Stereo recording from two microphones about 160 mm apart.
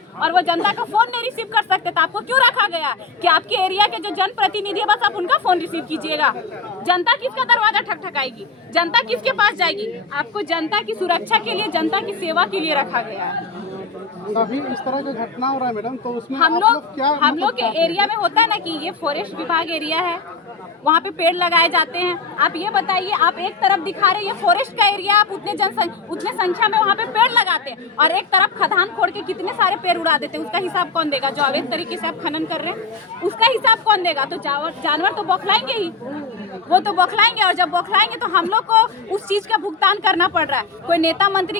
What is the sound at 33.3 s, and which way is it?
A woman's voice, 15° right (ahead or behind).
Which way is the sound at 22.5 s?
25° left (ahead or behind).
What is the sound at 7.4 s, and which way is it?
Speech, 35° right (ahead or behind).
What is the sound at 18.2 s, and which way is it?
A woman's voice, 10° right (ahead or behind).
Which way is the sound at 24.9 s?
25° left (ahead or behind).